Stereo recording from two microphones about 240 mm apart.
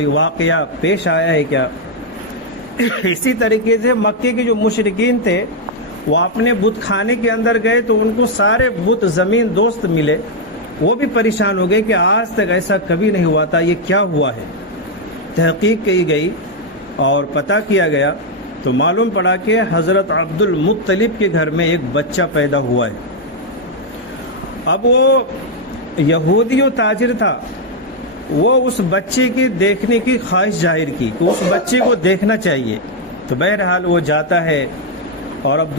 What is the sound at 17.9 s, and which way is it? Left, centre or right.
A man's voice, left.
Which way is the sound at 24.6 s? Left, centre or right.
Left.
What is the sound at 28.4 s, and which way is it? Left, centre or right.
A man's voice, left.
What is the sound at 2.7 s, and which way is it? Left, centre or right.
A man's voice, left.